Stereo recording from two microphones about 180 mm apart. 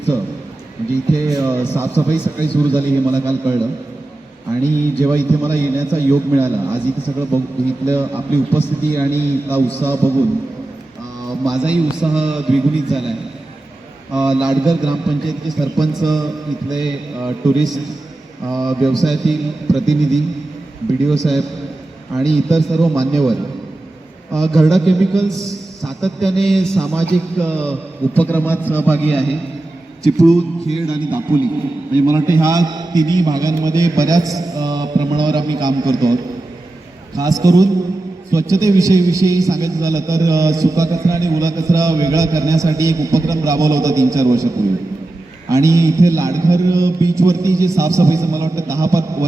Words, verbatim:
म्हणजे इथे साफसफाई सकाळी सुरू झाली हे मला काल कळलं आणि जेव्हा इथे मला येण्याचा योग मिळाला, आज इथे सगळं बघ इथलं आपली उपस्थिती आणि इथला उत्साह बघून माझाही उत्साह द्विगुणित झाला आहे. लाडघर ग्रामपंचायतीचे सरपंच, इथले टुरिस्ट व्यवसायातील प्रतिनिधी, बी डी ओ साहेब आणि इतर सर्व मान्यवर, घरडा केमिकल्स सातत्याने सामाजिक उपक्रमात सहभागी आहे. चिपळूण, खेड आणि दापोली म्हणजे मला वाटतं ह्या तिन्ही भागांमध्ये बऱ्याच प्रमाणावर आम्ही काम करतो आहोत. खास करून स्वच्छतेविषयी विषयी सांगायचं झालं तर सुका कचरा आणि ओला कचरा वेगळा करण्यासाठी एक उपक्रम राबवला होता तीन चार वर्षापूर्वी आणि इथे लाडघर बीचवरती जे साफसफाईचं मला वाटतं दहा पाच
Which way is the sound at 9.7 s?
10° left (ahead or behind).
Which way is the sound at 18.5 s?
20° right (ahead or behind).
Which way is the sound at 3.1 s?
25° right (ahead or behind).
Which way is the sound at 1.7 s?
15° right (ahead or behind).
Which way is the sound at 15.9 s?
20° right (ahead or behind).